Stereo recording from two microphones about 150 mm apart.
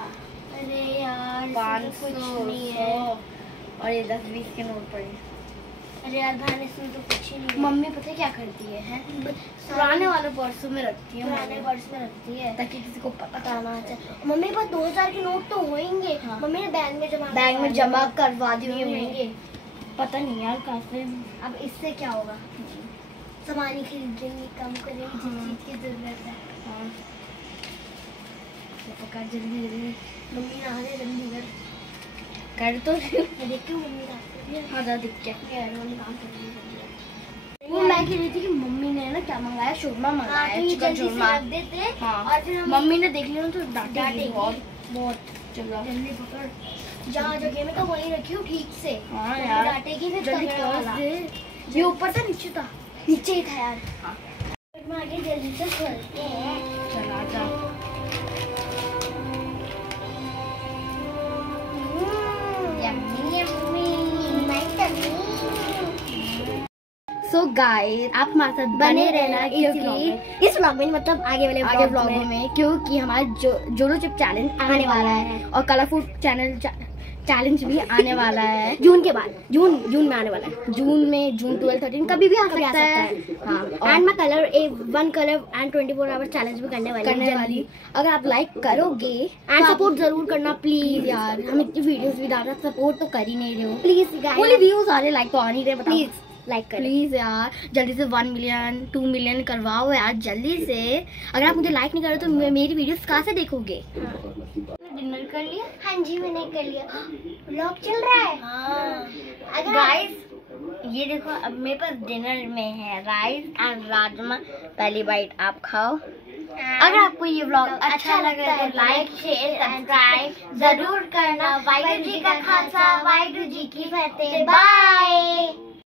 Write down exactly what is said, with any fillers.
अरे यार पाँच सौ नहीं है और ये दस बीस के नोट पड़े। अरे यार भाने इसमें तो कुछ ही नहीं है। मम्मी पता क्या करती है, है? पुराने वाले पर्सों में रखती है, पुराने पर्स में रखती है ताकि किसी को पता ना चले। मम्मी के पास दो हजार के नोट तो होंगे। हाँ। मम्मी ने बैंक में जमा बैंक में जमा करवा दिए होंगे, पता नहीं यार काफी। अब इससे क्या होगा, सामान ही खरीदेंगे, कम करेंगे जिस चीज की जरूरत है। हाँ तो पकड़ जल्दी जल्दी, मम्मी ना आने जल्दी कर कर तो देख के मम्मी हाँ ज़्यादा दिख क्या मम्मी काम कर रही है। वो मैं कह रही थी कि मम्मी ने ना क्या मंगाया, शोरमा मंगाया है, चिकन शोरमा देते। हाँ और फिर मम्मी ने देख लिया तो डांटेगी बहुत बहुत। चलो जल्दी पकड़, जहाँ जगह में तो वहीं रखी हो ठीक से। हाँ यार डांटेगी फिर जल्दी। ये ऊपर था नीचे था, नीचे ही था यार। हाँ आगे जल्दी से खोलते हैं। चला जा सो गाइस आप हमारे साथ बने रहना क्योंकि इस व्लॉग में मतलब आगे वाले आगे व्लॉगों में क्योंकि हमारा जो जोरो चिप चैलेंज आने वाला है और कलरफुल चैनल चैलेंज भी आने वाला है जून के बाद। जून जून में आने वाला है, जून में जून ट्वेल्व थर्टीन कभी भी आ सकता, सकता है, है। हाँ एंड मैं colour A one colour and twenty four hour challenge भी करने वाली करने वाली अगर आप लाइक करोगे एंड सपोर्ट जरूर करना प्लीज यार। हम इतनी वीडियोस भी डाल रहे हैं, सपोर्ट तो कर ही नहीं रहे हो प्लीज। फुल व्यूज आ रहे, लाइक तो आ नहीं रहे, प्लीज लाइक कर प्लीज यार जल्दी से वन मिलियन टू मिलियन करवाओ यार जल्दी से। अगर आप मुझे लाइक नहीं कर रहे तो मेरी वीडियोस कहाँ से देखोगे। डिनर कर लिया? हाँ जी मैंने कर लिया। व्लॉग चल रहा है। हाँ अगर गाइस ये देखो अब मेरे पास डिनर में है राइस एंड राजमा, पहली बाइट आप खाओ। अगर आपको ये व्लॉग अच्छा लगा तो लाइक शेयर सब्सक्राइब जरूर करना। वाहिगुरू जी का खालसा वाहिगुरू जी की फतेह। बाय।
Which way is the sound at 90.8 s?
25° left (ahead or behind).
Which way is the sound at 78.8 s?
15° right (ahead or behind).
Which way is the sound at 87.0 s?
20° left (ahead or behind).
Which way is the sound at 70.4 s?
15° right (ahead or behind).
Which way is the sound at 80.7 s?
25° left (ahead or behind).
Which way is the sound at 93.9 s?
15° right (ahead or behind).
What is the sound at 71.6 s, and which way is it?
A woman's voice, 20° left (ahead or behind).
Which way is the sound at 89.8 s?
5° right (ahead or behind).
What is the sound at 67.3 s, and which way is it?
A woman's voice, 20° left (ahead or behind).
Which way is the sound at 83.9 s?
10° right (ahead or behind).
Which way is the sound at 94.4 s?
20° left (ahead or behind).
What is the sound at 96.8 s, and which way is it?
A woman's voice, 20° left (ahead or behind).